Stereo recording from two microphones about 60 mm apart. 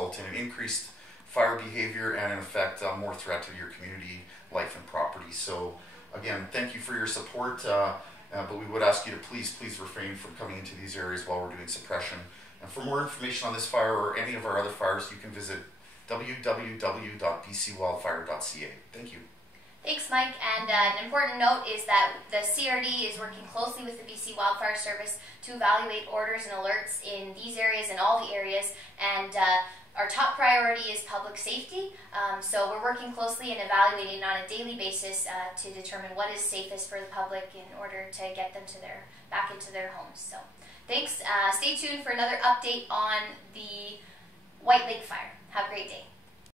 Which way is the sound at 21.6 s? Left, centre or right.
Right.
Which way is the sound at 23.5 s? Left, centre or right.
Centre.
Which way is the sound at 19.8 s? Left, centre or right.
Centre.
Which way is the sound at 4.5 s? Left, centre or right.
Centre.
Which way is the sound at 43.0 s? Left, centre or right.
Centre.